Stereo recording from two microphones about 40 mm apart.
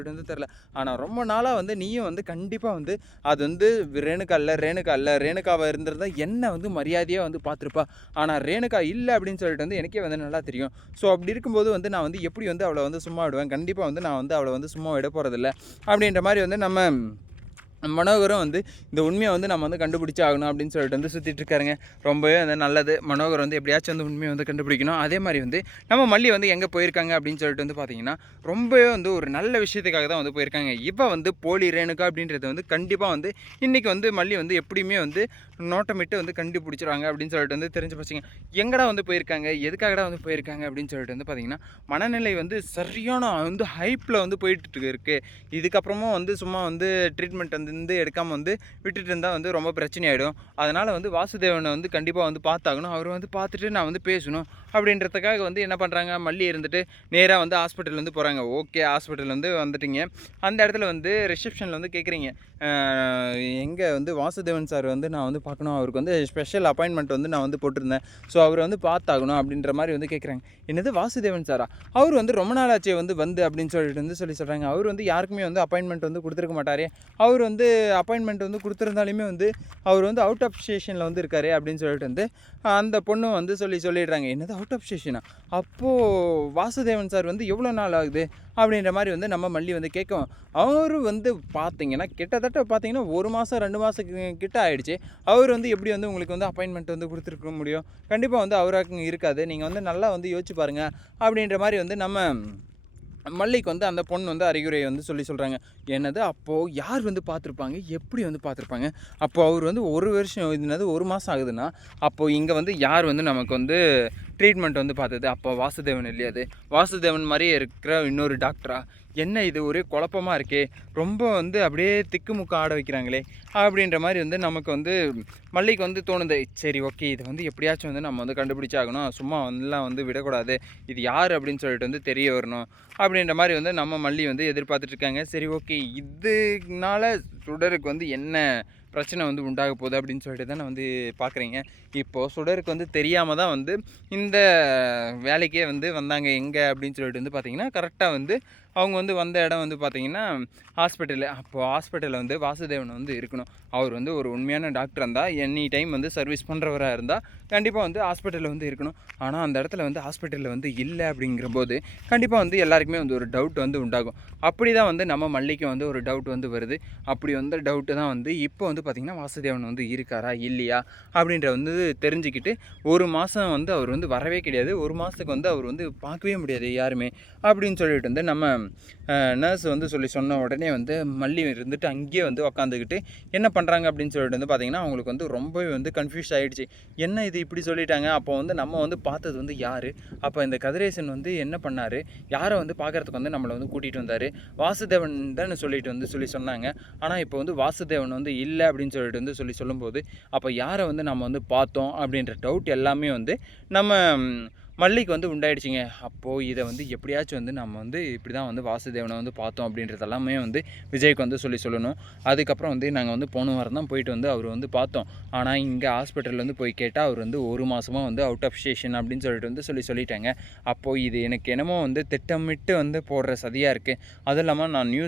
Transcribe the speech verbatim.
வந்து தெரில. ஆனால் ரொம்ப நாளாக வந்து நீயும் வந்து கண்டிப்பாக வந்து அது வந்து ரேணுகா இல்லை ரேணுகா இல்லை ரேணுகாவை இருந்திருந்தால் என்ன வந்து மரியாதையாக வந்து பார்த்துருப்பா. ஆனால் ரேணுகா இல்லை அப்படின்னு சொல்லிட்டு வந்து எனக்கே வந்து நல்லா தெரியும். ஸோ அப்படி இருக்கும்போது வந்து நான் வந்து எப்படி வந்து அவளை வந்து சும்மா விடுவேன். கண்டிப்பாக வந்து நான் வந்து அவளை வந்து சும்மா விட போகிறதில்ல அப்படின்ற மாதிரி வந்து நம்ம மனோகரும் வந்து இந்த உண்மையை வந்து நம்ம வந்து கண்டுபிடிச்சி ஆகணும் அப்படின்னு சொல்லிட்டு வந்து சுற்றிட்டு இருக்காருங்க. ரொம்பவே வந்து நல்லது. மனோகர் வந்து எப்படியாச்சும் வந்து உண்மையை வந்து கண்டுபிடிக்கணும். அதே மாதிரி வந்து நம்ம மல்லி வந்து எங்கே போயிருக்காங்க அப்படின்னு சொல்லிட்டு வந்து பார்த்தீங்கன்னா ரொம்பவே வந்து ஒரு நல்ல விஷயத்துக்காக தான் வந்து போயிருக்காங்க. இப்போ வந்து போலி ரேணுகா அப்படின்றது வந்து கண்டிப்பாக வந்து இன்றைக்கி வந்து மல்லி வந்து எப்படியுமே வந்து நோட்டமிட்டு வந்து கண்டுபிடிச்சிடுவாங்க அப்படின்னு சொல்லிட்டு வந்து தெரிஞ்சு போச்சுங்க. எங்கடா வந்து போயிருக்காங்க, எதுக்காகடா வந்து போயிருக்காங்க அப்படின்னு சொல்லிட்டு வந்து பார்த்திங்கன்னா மனநிலை வந்து சரியான வந்து ஹைப்பில் வந்து போயிட்டு இருக்குது. இதுக்கப்புறமும் வந்து சும்மா வந்து ட்ரீட்மெண்ட் வந்து வந்து எடுக்காமல் வந்து விட்டுட்டு இருந்தால் வந்து ரொம்ப பிரச்சனை ஆகிடும். அதனால் வந்து வாசுதேவனை வந்து கண்டிப்பாக வந்து பார்த்தாகணும். அவர் வந்து பார்த்துட்டு நான் வந்து பேசணும் அப்படின்றதுக்காக வந்து என்ன பண்ணுறாங்க, மல்லி இருந்துட்டு நேராக வந்து ஹாஸ்பிட்டல் வந்து போகிறாங்க. ஓகே, ஹாஸ்பிட்டல் வந்து வந்துட்டிங்க. அந்த இடத்துல வந்து ரிசப்ஷனில் வந்து கேட்குறீங்க, எங்கே வந்து வாசுதேவன் சார் வந்து நான் வந்து பார்க்கணும், அவருக்கு வந்து ஸ்பெஷல் அப்பாயின்மெண்ட் வந்து நான் வந்து போட்டிருந்தேன், ஸோ அவர் வந்து பார்த்தாகணும் அப்படின்ற மாதிரி வந்து கேட்குறாங்க. என்னது வாசுதேவன் சாரா? அவர் வந்து ரொம்ப நாளாச்சே வந்து வந்து அப்படின்னு சொல்லிட்டு வந்து சொல்லி சொல்கிறாங்க. அவர் வந்து யாருக்குமே வந்து அப்பாயின்மெண்ட் வந்து கொடுத்துருக்க மாட்டாரே, அவர் வந்து அப்பாயின்மெண்ட் வந்து கொடுத்துருந்தாலுமே வந்து அவர் வந்து அவுட் ஆஃப் ஸ்டேஷனில் வந்து இருக்காரு அப்படின்னு சொல்லிட்டு வந்து அந்த பொண்ணும் வந்து சொல்லி சொல்லிடுறாங்க. என்னது அவுட் ஆஃப் ஸ்டேஷனா? அப்போது வாசுதேவன் சார் வந்து எவ்வளோ நாள் ஆகுது அப்படின்ற மாதிரி வந்து நம்ம மல்லி வந்து கேட்கும். அவர் வந்து பார்த்தீங்கன்னா கிட்டத்தட்ட பார்த்தீங்கன்னா ஒரு மாதம் ரெண்டு மாதம் கிட்ட ஆகிடுச்சு. அவர் வந்து எப்படி வந்து உங்களுக்கு வந்து அப்பாயின்மெண்ட் வந்து கொடுத்துருக்க முடியும்? கண்டிப்பாக வந்து அவராக இருக்காது. நீங்கள் வந்து நல்லா வந்து யோசிச்சு பாருங்கள் அப்படின்ற மாதிரி வந்து நம்ம மல்லிக்கு வந்து அந்த பொண்ணு வந்து அறிகுறியை வந்து சொல்லி சொல்கிறாங்க. என்னது அப்போது யார் வந்து பார்த்துருப்பாங்க, எப்படி வந்து பார்த்துருப்பாங்க? அப்போது அவர் வந்து ஒரு வருஷம் இதுனது ஒரு மாதம் ஆகுதுன்னா அப்போது இங்கே வந்து யார் வந்து நமக்கு வந்து ட்ரீட்மெண்ட் வந்து பார்த்தது? அப்போ வாசுதேவன் இல்லையாது, வாசுதேவன் மாதிரியே இருக்கிற இன்னொரு டாக்டரா? என்ன இது ஒரே குழப்பமாக இருக்கே, ரொம்ப வந்து அப்படியே திக்குமுக்க ஆட வைக்கிறாங்களே அப்படின்ற மாதிரி வந்து நமக்கு வந்து மல்லிக்கு வந்து தோணுது. சரி ஓகே, இது வந்து எப்படியாச்சும் வந்து நம்ம வந்து கண்டுபிடிச்சாகணும், சும்மா வந்துலாம் வந்து விடக்கூடாது, இது யார் அப்படின்னு சொல்லிட்டு வந்து தெரிய வரணும் அப்படின்ற மாதிரி வந்து நம்ம மல்லி வந்து எதிர்பார்த்துட்ருக்காங்க. சரி ஓகே, இதனால சுடருக்கு வந்து என்ன பிரச்சனை வந்து உண்டாக போகுது அப்படின்னு சொல்லிட்டு தானே வந்து பார்க்குறீங்க. இப்போது சுடருக்கு வந்து தெரியாமல் தான் வந்து இந்த வேலைக்கே வந்து வந்தாங்க. எங்கே அப்படின்னு சொல்லிட்டு வந்து பார்த்திங்கன்னா கரெக்டாக வந்து அவங்க வந்து வந்த இடம் வந்து பார்த்திங்கன்னா ஹாஸ்பிட்டலு. அப்போது ஹாஸ்பிட்டலில் வந்து வாசுதேவன் வந்து இருக்கணும். அவர் வந்து ஒரு உண்மையான டாக்டர் இருந்தால், எனி டைம் வந்து சர்வீஸ் பண்ணுறவராக இருந்தால் கண்டிப்பாக வந்து ஹாஸ்பிட்டலில் வந்து இருக்கணும். ஆனால் அந்த இடத்துல வந்து ஹாஸ்பிட்டலில் வந்து இல்லை அப்படிங்கிற போது கண்டிப்பாக வந்து எல்லாருக்குமே வந்து ஒரு டவுட் வந்து உண்டாகும். அப்படி தான் வந்து நம்ம மல்லிக்கு வந்து ஒரு டவுட் வந்து வருது. அப்படி வந்த டவுட்டு தான் வந்து இப்போ வந்து பார்த்திங்கன்னா வாசுதேவன் வந்து இருக்காரா இல்லையா அப்படின்ற வந்து தெரிஞ்சுக்கிட்டு ஒரு மாதம் வந்து அவர் வந்து வரவே கிடையாது. ஒரு மாதத்துக்கு வந்து அவர் வந்து பார்க்கவே முடியாது யாருமே அப்படின்னு சொல்லிட்டு வந்து நம்ம நர்ஸ் வந்து சொல்லி சொன்ன உடனே வந்து மல்லி இருந்துட்டு அங்கேயே வந்து உக்காந்துக்கிட்டு என்ன பண்ணுறாங்க அப்படின்னு சொல்லிட்டு வந்து பார்த்திங்கன்னா அவங்களுக்கு வந்து ரொம்பவே வந்து கன்ஃபியூஸ் ஆகிடுச்சு. என்ன இது இப்படி சொல்லிட்டாங்க, அப்போ வந்து நம்ம வந்து பார்த்தது வந்து யார், அப்போ இந்த கதிரேசன் வந்து என்ன பண்ணார், யாரை வந்து பார்க்குறதுக்கு வந்து நம்மளை வந்து கூட்டிகிட்டு வந்தார், வாசுதேவன் தான் சொல்லிட்டு வந்து சொல்லி சொன்னாங்க. ஆனால் இப்போ வந்து வாசுதேவன் வந்து இல்லை அப்படின்னு சொல்லிட்டு வந்து சொல்லி சொல்லும்போது அப்போ யாரை வந்து நம்ம வந்து பார்த்தோம் அப்படின்ற டவுட் எல்லாமே வந்து நம்ம மல்லிக்கு வந்து உண்டாயிடுச்சிங்க. அப்போது இதை வந்து எப்படியாச்சும் வந்து நம்ம வந்து இப்படி தான் வந்து வாசுதேவனை வந்து பார்த்தோம் அப்படின்றது எல்லாமே வந்து விஜய்க்கு வந்து சொல்லி சொல்லணும். அதுக்கப்புறம் வந்து நாங்கள் வந்து போன வாரம் தான் போயிட்டு வந்து அவர் வந்து பார்த்தோம். ஆனால் இங்கே ஹாஸ்பிட்டலில் வந்து போய் கேட்டால் அவர் வந்து ஒரு மாதமாக வந்து அவுட் ஆஃப் ஸ்டேஷன் அப்படின்னு சொல்லிட்டு வந்து சொல்லி சொல்லிட்டாங்க. அப்போது இது எனக்கு என்னமோ வந்து திட்டமிட்டு வந்து போடுற சதியாக இருக்குது. அதுவும் இல்லாமல் நான் நியூஸ்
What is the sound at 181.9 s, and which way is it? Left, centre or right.
Speech, left.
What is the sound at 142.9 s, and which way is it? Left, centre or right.
Speech, left.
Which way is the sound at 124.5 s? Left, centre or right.
Left.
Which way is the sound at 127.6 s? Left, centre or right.
Left.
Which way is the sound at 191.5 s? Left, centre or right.
Left.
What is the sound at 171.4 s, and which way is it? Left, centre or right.
Speech, left.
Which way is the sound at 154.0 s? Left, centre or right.
Left.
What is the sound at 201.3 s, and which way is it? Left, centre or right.
Speech, left.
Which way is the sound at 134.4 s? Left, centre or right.
Left.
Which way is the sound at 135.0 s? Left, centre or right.
Left.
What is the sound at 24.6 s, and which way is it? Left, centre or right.
Speech, left.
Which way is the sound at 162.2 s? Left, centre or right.
Left.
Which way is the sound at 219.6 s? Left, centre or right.
Left.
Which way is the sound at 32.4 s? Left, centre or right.
Left.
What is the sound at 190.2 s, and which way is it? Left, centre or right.
Speech, left.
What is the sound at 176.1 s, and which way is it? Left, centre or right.
Speech, centre.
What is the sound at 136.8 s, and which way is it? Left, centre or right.
Speech, left.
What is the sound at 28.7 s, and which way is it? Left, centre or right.
Speech, left.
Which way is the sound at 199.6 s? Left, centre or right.
Left.